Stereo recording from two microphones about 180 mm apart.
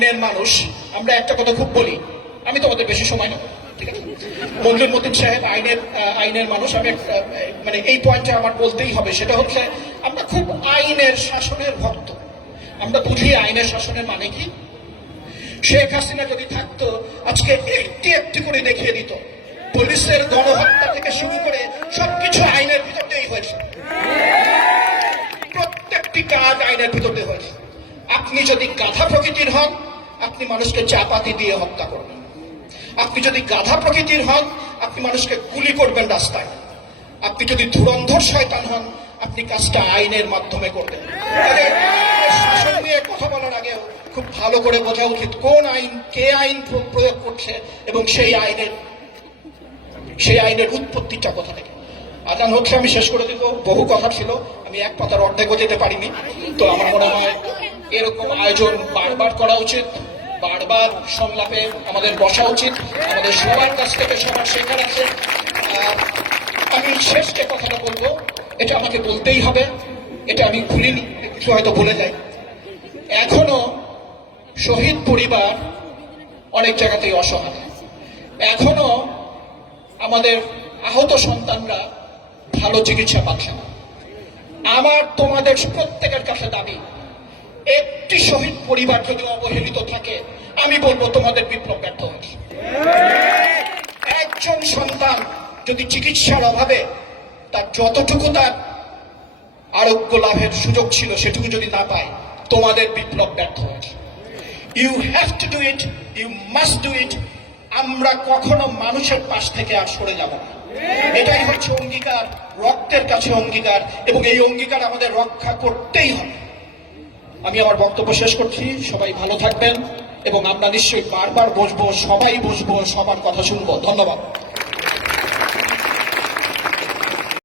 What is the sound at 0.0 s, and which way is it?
Speech, 65° right (ahead or behind).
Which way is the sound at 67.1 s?
60° right (ahead or behind).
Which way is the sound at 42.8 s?
65° right (ahead or behind).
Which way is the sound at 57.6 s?
65° right (ahead or behind).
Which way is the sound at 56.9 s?
35° right (ahead or behind).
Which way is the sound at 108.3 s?
65° right (ahead or behind).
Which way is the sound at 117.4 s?
60° right (ahead or behind).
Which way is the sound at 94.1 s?
60° right (ahead or behind).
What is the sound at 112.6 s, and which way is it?
A man's voice, 60° right (ahead or behind).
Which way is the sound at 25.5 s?
65° right (ahead or behind).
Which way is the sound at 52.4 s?
60° right (ahead or behind).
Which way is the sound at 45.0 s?
60° right (ahead or behind).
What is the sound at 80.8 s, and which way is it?
A man's voice, 65° right (ahead or behind).